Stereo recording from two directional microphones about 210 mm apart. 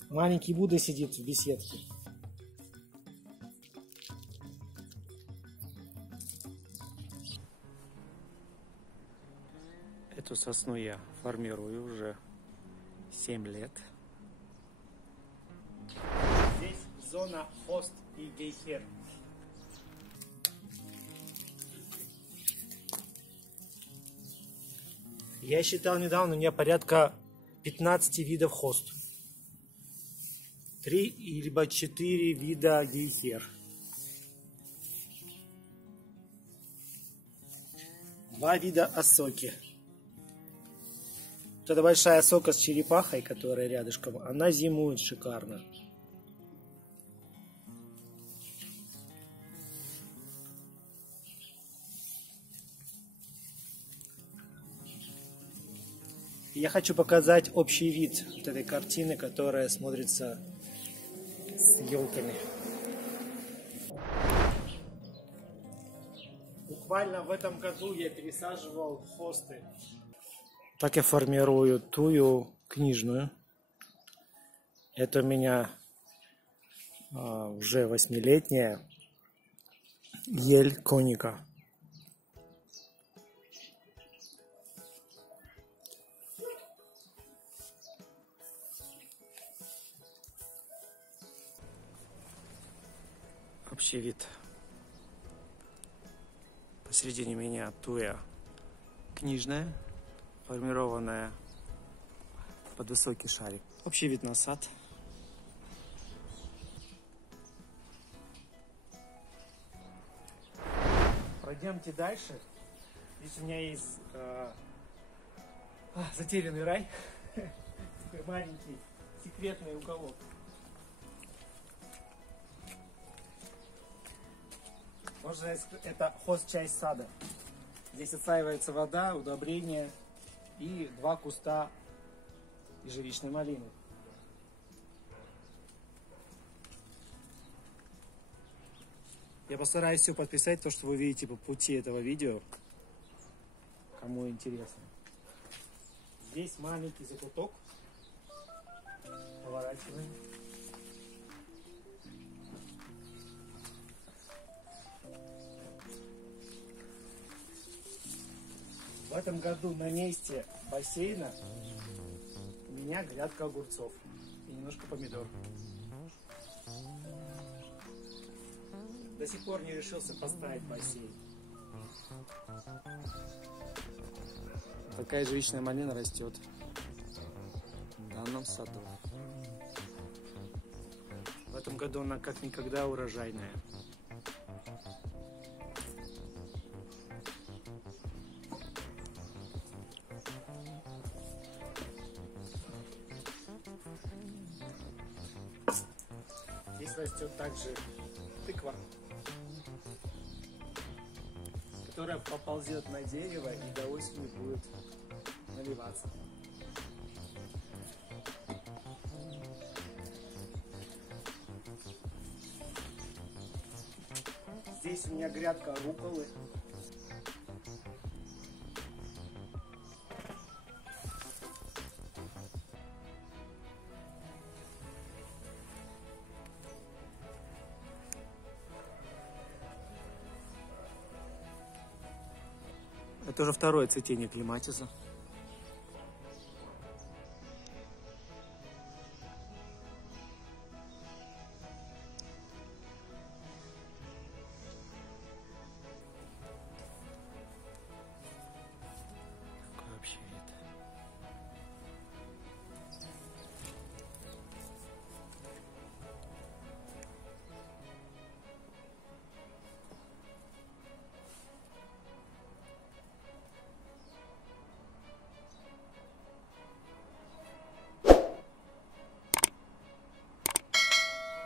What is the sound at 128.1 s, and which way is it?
Speech, centre (ahead or behind).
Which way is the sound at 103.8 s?
35° left (ahead or behind).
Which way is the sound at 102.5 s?
10° right (ahead or behind).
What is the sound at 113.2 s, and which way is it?
Speech, centre (ahead or behind).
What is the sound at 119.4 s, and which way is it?
Speech, centre (ahead or behind).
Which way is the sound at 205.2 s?
Centre (ahead or behind).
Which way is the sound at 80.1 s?
15° right (ahead or behind).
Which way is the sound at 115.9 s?
5° right (ahead or behind).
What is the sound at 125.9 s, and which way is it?
Speech, 20° right (ahead or behind).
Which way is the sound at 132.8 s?
30° left (ahead or behind).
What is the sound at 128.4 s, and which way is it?
Speech, 15° left (ahead or behind).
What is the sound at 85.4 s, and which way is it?
Music, centre (ahead or behind).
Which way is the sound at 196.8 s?
Centre (ahead or behind).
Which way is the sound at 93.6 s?
5° right (ahead or behind).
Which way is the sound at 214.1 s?
Centre (ahead or behind).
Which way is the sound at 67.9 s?
Centre (ahead or behind).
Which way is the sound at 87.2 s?
Centre (ahead or behind).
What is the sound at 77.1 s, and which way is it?
Speech, 5° right (ahead or behind).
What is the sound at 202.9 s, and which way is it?
Speech, 15° right (ahead or behind).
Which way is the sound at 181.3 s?
Centre (ahead or behind).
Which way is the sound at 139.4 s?
45° left (ahead or behind).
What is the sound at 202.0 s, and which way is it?
Speech, 5° right (ahead or behind).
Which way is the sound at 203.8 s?
Centre (ahead or behind).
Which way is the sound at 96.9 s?
Centre (ahead or behind).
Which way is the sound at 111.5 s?
15° right (ahead or behind).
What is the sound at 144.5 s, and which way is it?
Speech, 5° right (ahead or behind).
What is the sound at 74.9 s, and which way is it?
Speech, 5° right (ahead or behind).